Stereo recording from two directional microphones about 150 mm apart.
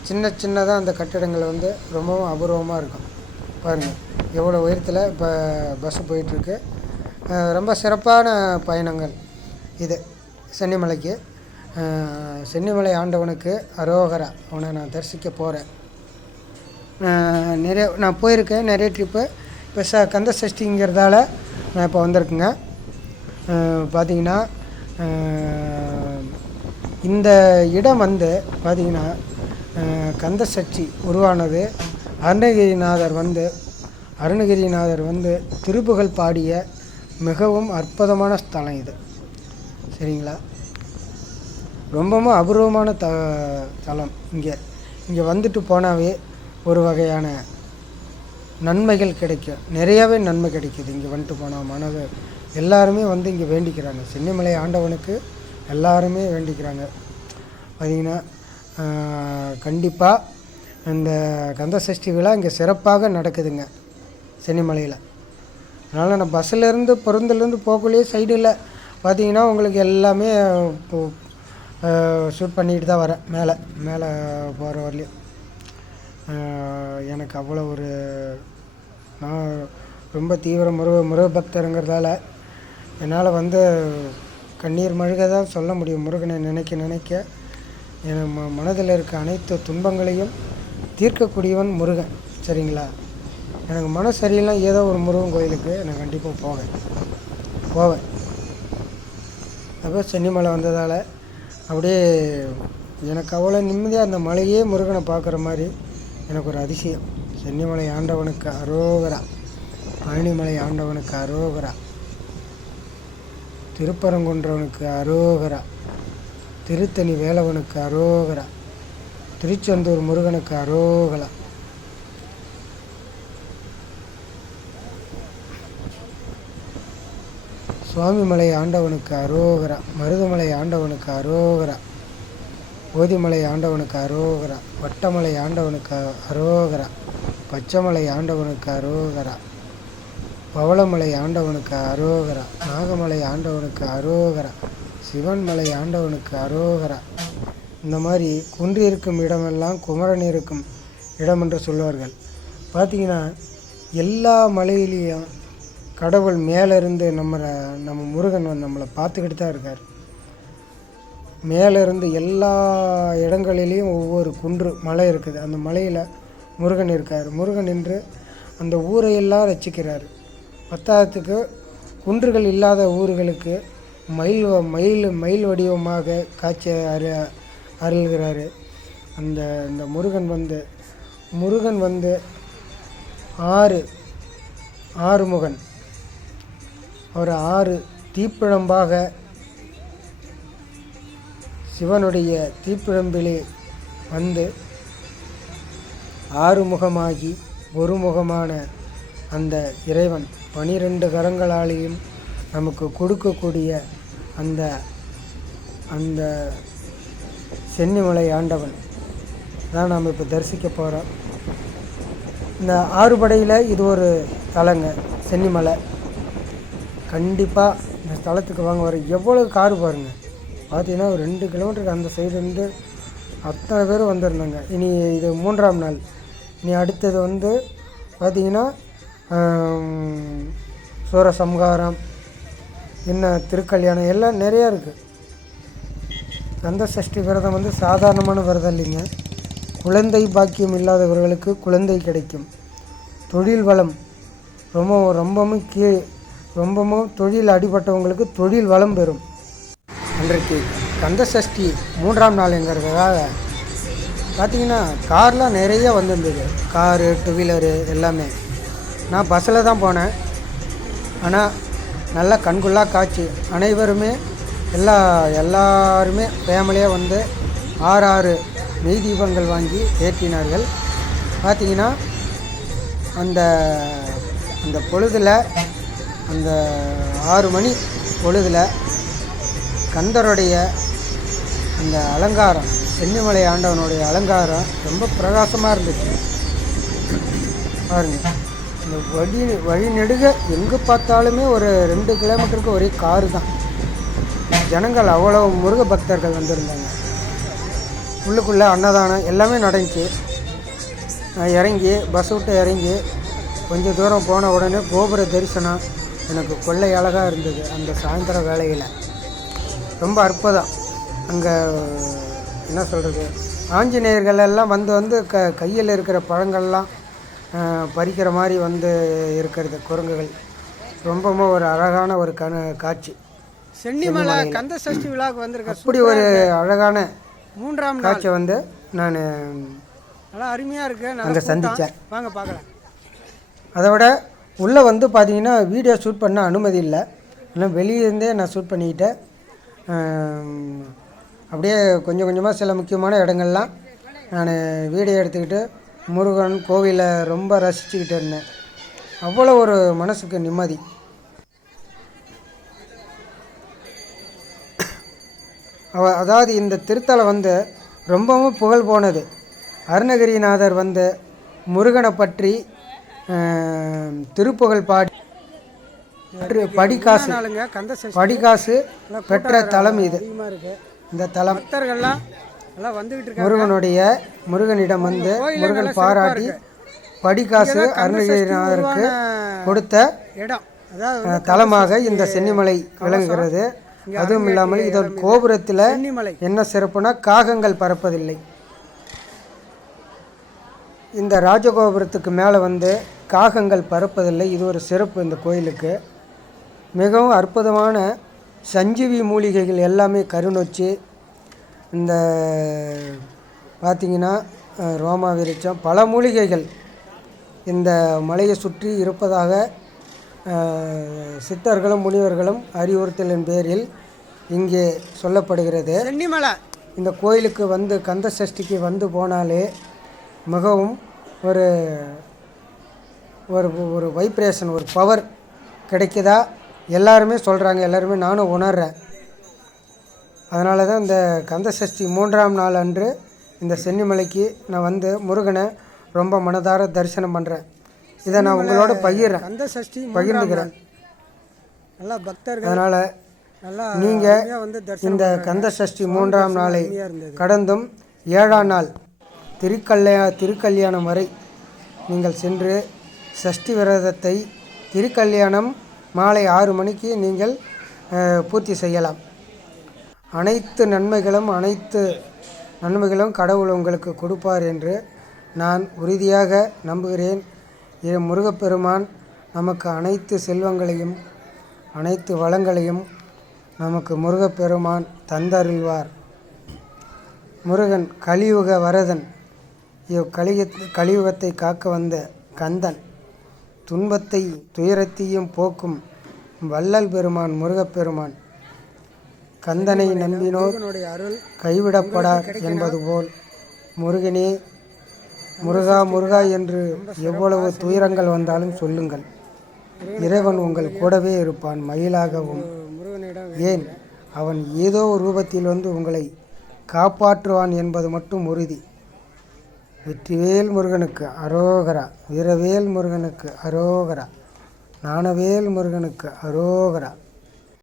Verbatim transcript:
சின்ன சின்னதாக அந்த கட்டிடங்கள் வந்து ரொம்பவும் அபூர்வமாக இருக்கும். பாருங்கள் எவ்வளோ உயரத்தில் இப்போ பஸ்ஸு போயிட்டுருக்கு. ரொம்ப சிறப்பான பயணங்கள் இது சென்னிமலைக்கு. சென்னிமலை ஆண்டவனுக்கு அரோகரா. அவனை நான் தரிசிக்க போகிறேன். நிறைய நான் போயிருக்கேன் நிறைய ட்ரிப்பு. இப்போ ச கந்த சஷ்டிங்கிறதால நான் இப்போ வந்திருக்குங்க. பார்த்திங்கன்னா இந்த இடம் வந்து பார்த்திங்கன்னா கந்த சஷ்டி உருவானது அருணகிரிநாதர் வந்து அருணகிரிநாதர் வந்து திருப்புகழ் பாடிய மிகவும் அற்புதமான ஸ்தலம் இது. சரிங்களா, ரொம்பவும் அபூர்வமான த தலம். இங்கே இங்கே வந்துட்டு போனாவே ஒரு வகையான நன்மைகள் கிடைக்கும். நிறையாவே நன்மை கிடைக்கிது இங்கே வந்துட்டு போனால். மனது எல்லாருமே வந்து இங்கே வேண்டிக்கிறாங்க. சென்னிமலை ஆண்டவனுக்கு எல்லாருமே வேண்டிக்கிறாங்க. பார்த்திங்கன்னா கண்டிப்பாக இந்த கந்த சஷ்டி விழா இங்கே சிறப்பாக நடக்குதுங்க சென்னிமலையில். அதனால் நான் பஸ்ஸிலேருந்து பொருந்திலேருந்து போகக்குள்ளேயே சைடில் பார்த்திங்கன்னா உங்களுக்கு எல்லாமே ஷூட் பண்ணிக்கிட்டு தான் வரேன். மேலே மேலே போகிற வரலையும் எனக்கு அவ்வளோ ஒரு நான் ரொம்ப தீவிர முருக முருக பக்தருங்கிறதால என்னால் வந்து கண்ணீர் மழுக தான் சொல்ல முடியும். முருகனை நினைக்க நினைக்க என் ம மனதில் இருக்க அனைத்து துன்பங்களையும் தீர்க்கக்கூடியவன் முருகன். சரிங்களா, எனக்கு மன சரியில்லாம் ஏதோ ஒரு முருகன் கோயிலுக்கு நான் கண்டிப்பாக போவேன் போவேன் அப்போ சென்னிமலை வந்ததால் அப்படியே எனக்கு அவ்வளோ நிம்மதியாக அந்த மலையே முருகனை பார்க்குற மாதிரி எனக்கு ஒரு அதிசயம். சென்னிமலை ஆண்டவனுக்கு அரோகரா, பழனிமலை ஆண்டவனுக்கு அரோகரா, திருப்பரங்குன்றவனுக்கு அரோகரா, திருத்தணி வேலவனுக்கு அரோகரா, திருச்செந்தூர் முருகனுக்கு அரோகரா. சுவாமிமலை ஆண்டவனுக்கு அரோகரா, மருதமலை ஆண்டவனுக்கு அரோகரா, ஓதிமலை ஆண்டவனுக்கு அரோகரா, வட்டமலை ஆண்டவனுக்கு அரோகரா, பச்சைமலை ஆண்டவனுக்கு அரோகரா, பவளமலை ஆண்டவனுக்கு அரோகரா, நாகமலை ஆண்டவனுக்கு அரோகரா, சிவன்மலை ஆண்டவனுக்கு அரோகரா. இந்த மாதிரி குன்றி இருக்கும் இடமெல்லாம் குமரன் இருக்கும் இடம் என்று சொல்வார்கள். பார்த்திங்கன்னா எல்லா மலையிலையும் கடவுள் மேலேருந்து நம்மளை நம்ம முருகன் நம்மளை பார்த்துக்கிட்டு தான் இருக்கார். மேலேருந்து எல்லா இடங்களிலையும் ஒவ்வொரு குன்று மலை இருக்குது. அந்த மலையில் முருகன் இருக்கார். முருகன் நின்று அந்த ஊரையெல்லாம் ரசிக்கிறார். பத்தாயிரத்துக்கு குன்றுகள் இல்லாத ஊர்களுக்கு மயில் மயில் மயில் வடிவமாக காட்சி அரு அருள்கிறார். அந்த இந்த முருகன் வந்து முருகன் வந்து ஆறு ஆறுமுகன். அவர் ஆறு தீப்பிழம்பாக சிவனுடைய தீப்பிழம்பிலே வந்து ஆறுமுகமாகி ஒரு முகமான அந்த இறைவன் பனிரெண்டு கரங்களாலேயும் நமக்கு கொடுக்கக்கூடிய அந்த அந்த சென்னிமலை ஆண்டவன் தான் நாம் இப்போ தரிசிக்க போகிறோம். இந்த ஆறுபடையில் இது ஒரு தலங்க சென்னிமலை. கண்டிப்பாக இந்த ஸ்தலத்துக்கு வாங்க வர எவ்வளோ காரு பாருங்கள். பார்த்தீங்கன்னா ஒரு ரெண்டு கிலோமீட்டருக்கு அந்த சைடு இருந்து அத்தனை பேர் வந்திருந்தாங்க. இனி இது மூன்றாம் நாள். இனி அடுத்தது வந்து பார்த்திங்கன்னா சூரசம்ஹாரம், என்ன திருக்கல்யாணம் எல்லாம் நிறையா இருக்குது. கந்த சஷ்டி விரதம் வந்து சாதாரணமான விரதம் இல்லைங்க. குழந்தை பாக்கியம் இல்லாதவர்களுக்கு குழந்தை கிடைக்கும். தொழில் வளம் ரொம்ப ரொம்பவும் கீழ் ரொம்பவும் தொழில் அடிபட்டவங்களுக்கு தொழில் வளம் பெறும். அன்றைக்கு கந்த சஷ்டி மூன்றாம் நாளுங்கிறதுக்காக பார்த்திங்கன்னா கார்லாம் நிறைய வந்திருந்தது. காரு, டூ வீலரு எல்லாமே. நான் பஸ்ஸில் தான் போனேன். ஆனால் நல்லா கண்கொள்ளா காட்சி. அனைவருமே எல்லா எல்லாருமே ஃபேமிலியாக வந்து ஆறு ஆறு நெய் தீபங்கள் வாங்கி ஏற்றினார்கள். பார்த்திங்கன்னா அந்த அந்த பொழுதில் அந்த ஆறு மணி பொழுதில் கந்தருடைய அந்த அலங்காரம், சென்னிமலை ஆண்டவனுடைய அலங்காரம் ரொம்ப பிரகாசமாக இருந்துச்சு. பாருங்கள், இந்த வழி வழிநெடுக எங்கே பார்த்தாலுமே ஒரு ரெண்டு கிலோமீட்டருக்கு ஒரே காரு தான். ஜனங்கள் அவ்வளோ முருக பக்தர்கள் வந்திருந்தாங்க. உள்ளுக்குள்ளே அன்னதானம் எல்லாமே நடந்துச்சு. நான் இறங்கி பஸ் விட்டு இறங்கி கொஞ்சம் தூரம் போன உடனே கோபுர தரிசனம் எனக்கு கொள்ளை அழகாக இருந்தது. அந்த சாயந்தர வேளையில் ரொம்ப அற்புதம். அங்கே என்ன சொல்கிறது, ஆஞ்சநேயர்கள் எல்லாம் வந்து வந்து க கையில் இருக்கிற பழங்கள்லாம் பறிக்கிற மாதிரி வந்து இருக்கிறது குரங்குகள். ரொம்பவும் ஒரு அழகான ஒரு கண காட்சி. சென்னிமலை கந்த சஷ்டி விழாவுக்கு வந்திருக்க அப்படி ஒரு அழகான மூன்றாம் காட்சி வந்து நான் நல்லா அருமையாக இருக்கு அங்கே சந்தித்தேன். வாங்க பார்க்கலாம். அதை விட உள்ளே வந்து பார்த்தீங்கன்னா வீடியோ ஷூட் பண்ண அனுமதி இல்லை. ஆனால் வெளியேருந்தே நான் ஷூட் பண்ணிக்கிட்டேன். அப்படியே கொஞ்சம் கொஞ்சமாக சில முக்கியமான இடங்கள்லாம் நான் வீடியோ எடுத்துக்கிட்டு முருகன் கோவிலை ரொம்ப ரசிச்சுக்கிட்டு இருந்தேன். அவ்வளோ ஒரு மனசுக்கு நிம்மதி. அவ அதாவது இந்த திருத்தலம் வந்து ரொம்பவும் புகழ் போனது. அருணகிரிநாதர் வந்து முருகனை பற்றி திருப்புகழ் பாடி படிக்காசு படிக்காசு பெற்ற தலம் இது. இந்த தலம் முருகனுடைய முருகனிடம் வந்து முருகன் பாராட்டி படிக்காசு அருணகிரிநாதருக்கு கொடுத்த இடம் தலமாக இந்த சென்னிமலை விளங்குகிறது. அதுவும் இல்லாமல் இதன் கோபுரத்தில் என்ன சிறப்புனா காகங்கள் பறப்பதில்லை. இந்த ராஜகோபுரத்துக்கு மேலே வந்து காகங்கள் பறப்பதில்லை. இது ஒரு சிறப்பு இந்த கோயிலுக்கு. மிகவும் அற்புதமான சஞ்சீவி மூலிகைகள் எல்லாமே கருநொச்சி, இந்த பார்த்திங்கன்னா ரோமா விருட்சம், பல மூலிகைகள் இந்த மலையை சுற்றி இருப்பதாக சித்தர்களும் முனிவர்களும் அறிவுறுத்தலின் பேரில் இங்கே சொல்லப்படுகிறது. சென்னிமலை இந்த கோயிலுக்கு வந்து கந்த சஷ்டிக்கு வந்து போனாலே மிகவும் ஒரு ஒரு ஒரு வைப்ரேஷன், ஒரு பவர் கிடைக்குதா எல்லாருமே சொல்கிறாங்க. எல்லாருமே நானும் உணர்கிறேன். அதனால தான் இந்த கந்த சஷ்டி மூன்றாம் நாள் அன்று இந்த சென்னிமலைக்கு நான் வந்து முருகனை ரொம்ப மனதார தரிசனம் பண்ணுறேன். இதை நான் உங்களோட பகிர்றேன், கந்த சஷ்டி பகிர்ந்துக்கிறேன். நல்லா பக்தர்கள் அதனால் நல்லா நீங்கள் இந்த கந்த சஷ்டி மூன்றாம் நாளை கடந்தும் ஏழாம் நாள் திருக்கல்யா திருக்கல்யாணம் வரை நீங்கள் சென்று சஷ்டி விரதத்தை திருக்கல்யாணம் மாலை ஆறு மணிக்கு நீங்கள் பூர்த்தி செய்யலாம். அனைத்து நன்மைகளும் அனைத்து நன்மைகளும் கடவுள் உங்களுக்கு கொடுப்பார் என்று நான் உறுதியாக நம்புகிறேன். முருகப்பெருமான் நமக்கு அனைத்து செல்வங்களையும் அனைத்து வளங்களையும் நமக்கு முருகப்பெருமான் தந்தருள்வார். முருகன் கலியுக வரதன். இவ் கலிய கலியுகத்தை காக்க வந்த கந்தன், துன்பத்தை துயரத்தையும் போக்கும் வள்ளல் பெருமான் முருகப்பெருமான். கந்தனை நம்பினோர் கைவிடப்படார் என்பது போல் முருகனே முருகா முருகா என்று எவ்வளவு துயரங்கள் வந்தாலும் சொல்லுங்கள், இறைவன் உங்கள் கூடவே இருப்பான். மயிலாகவும் ஏன் அவன் ஏதோ ஒரு ரூபத்தில் வந்து உங்களை காப்பாற்றுவான் என்பது மட்டும் உறுதி. வெற்றிவேல் முருகனுக்கு அரோகரா, வீரவேல் முருகனுக்கு அரோகரா, ஞானவேல் முருகனுக்கு அரோகரா.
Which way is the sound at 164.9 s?
15° left (ahead or behind).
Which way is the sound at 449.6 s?
15° right (ahead or behind).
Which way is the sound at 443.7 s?
15° right (ahead or behind).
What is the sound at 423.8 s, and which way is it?
Speech, 5° right (ahead or behind).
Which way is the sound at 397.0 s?
10° left (ahead or behind).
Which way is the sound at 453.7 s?
20° right (ahead or behind).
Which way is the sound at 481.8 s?
5° left (ahead or behind).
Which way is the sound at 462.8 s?
15° right (ahead or behind).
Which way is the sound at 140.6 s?
25° left (ahead or behind).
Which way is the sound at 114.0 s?
10° left (ahead or behind).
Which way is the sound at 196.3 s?
15° left (ahead or behind).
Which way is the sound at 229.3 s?
10° left (ahead or behind).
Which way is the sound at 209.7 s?
10° left (ahead or behind).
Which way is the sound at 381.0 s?
20° right (ahead or behind).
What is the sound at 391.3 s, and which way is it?
A woman's voice, 15° left (ahead or behind).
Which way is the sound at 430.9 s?
20° right (ahead or behind).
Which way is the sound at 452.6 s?
15° right (ahead or behind).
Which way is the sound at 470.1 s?
Centre (ahead or behind).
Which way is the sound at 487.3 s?
15° right (ahead or behind).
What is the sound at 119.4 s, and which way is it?
Speech, 15° left (ahead or behind).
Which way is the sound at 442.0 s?
20° right (ahead or behind).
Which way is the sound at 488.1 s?
10° right (ahead or behind).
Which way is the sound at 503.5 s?
5° left (ahead or behind).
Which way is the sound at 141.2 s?
25° left (ahead or behind).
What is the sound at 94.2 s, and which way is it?
Speech, 10° left (ahead or behind).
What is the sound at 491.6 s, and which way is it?
Speech, 5° left (ahead or behind).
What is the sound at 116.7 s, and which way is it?
Speech, 15° left (ahead or behind).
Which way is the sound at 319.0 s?
50° left (ahead or behind).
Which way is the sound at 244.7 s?
5° left (ahead or behind).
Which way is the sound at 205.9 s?
15° left (ahead or behind).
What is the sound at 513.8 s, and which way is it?
Speech, 10° left (ahead or behind).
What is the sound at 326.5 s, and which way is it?
Speech, 15° right (ahead or behind).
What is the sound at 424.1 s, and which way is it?
Speech, 25° right (ahead or behind).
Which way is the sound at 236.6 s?
10° left (ahead or behind).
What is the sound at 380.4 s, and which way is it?
Speech, 10° right (ahead or behind).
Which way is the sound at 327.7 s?
Centre (ahead or behind).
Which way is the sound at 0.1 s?
Centre (ahead or behind).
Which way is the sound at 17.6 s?
10° left (ahead or behind).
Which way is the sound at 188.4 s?
10° left (ahead or behind).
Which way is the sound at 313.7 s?
10° right (ahead or behind).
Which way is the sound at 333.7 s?
15° right (ahead or behind).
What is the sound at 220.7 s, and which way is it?
Speech, 15° left (ahead or behind).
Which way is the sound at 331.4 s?
10° left (ahead or behind).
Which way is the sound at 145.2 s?
25° left (ahead or behind).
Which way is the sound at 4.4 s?
Centre (ahead or behind).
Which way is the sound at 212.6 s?
15° left (ahead or behind).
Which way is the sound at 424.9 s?
Centre (ahead or behind).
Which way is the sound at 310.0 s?
10° right (ahead or behind).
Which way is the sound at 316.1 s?
10° right (ahead or behind).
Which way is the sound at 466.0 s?
Centre (ahead or behind).